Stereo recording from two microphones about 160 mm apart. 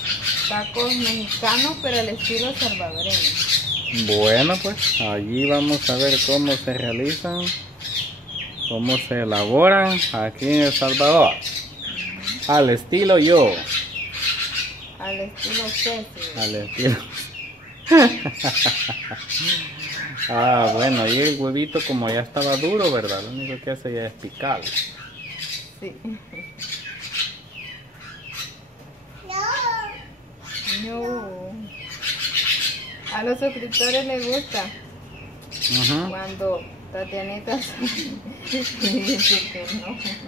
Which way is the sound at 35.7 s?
10° right (ahead or behind).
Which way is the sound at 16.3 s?
20° right (ahead or behind).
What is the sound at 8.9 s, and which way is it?
Squawk, 15° right (ahead or behind).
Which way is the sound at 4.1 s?
5° right (ahead or behind).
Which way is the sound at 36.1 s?
15° left (ahead or behind).